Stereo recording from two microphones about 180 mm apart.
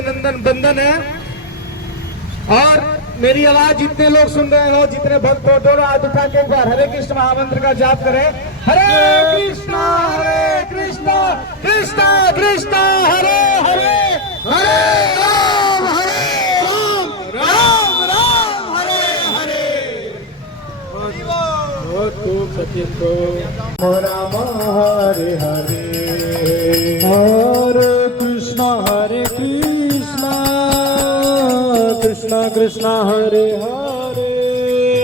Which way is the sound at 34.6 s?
40° right (ahead or behind).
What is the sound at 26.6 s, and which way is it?
Music, 45° left (ahead or behind).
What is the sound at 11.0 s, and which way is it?
A man's voice, 60° left (ahead or behind).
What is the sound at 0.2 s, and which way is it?
A man's voice, 60° left (ahead or behind).